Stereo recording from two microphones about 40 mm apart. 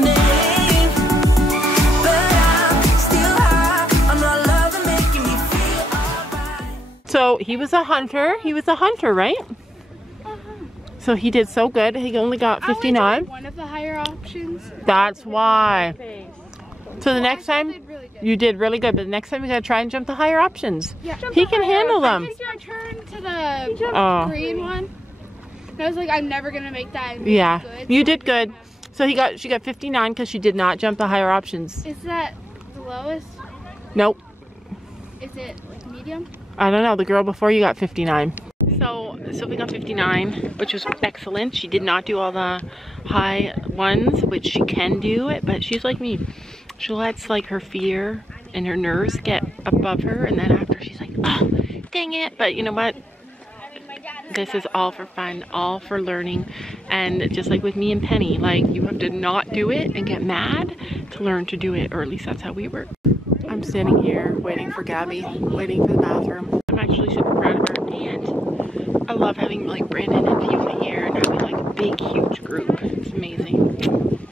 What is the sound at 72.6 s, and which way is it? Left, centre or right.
Speech, left.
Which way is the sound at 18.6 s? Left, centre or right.
Centre.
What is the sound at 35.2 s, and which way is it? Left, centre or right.
Speech, centre.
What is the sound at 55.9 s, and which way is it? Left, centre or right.
Speech, centre.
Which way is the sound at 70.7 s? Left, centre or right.
Centre.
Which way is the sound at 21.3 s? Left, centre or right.
Centre.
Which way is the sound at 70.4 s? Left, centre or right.
Left.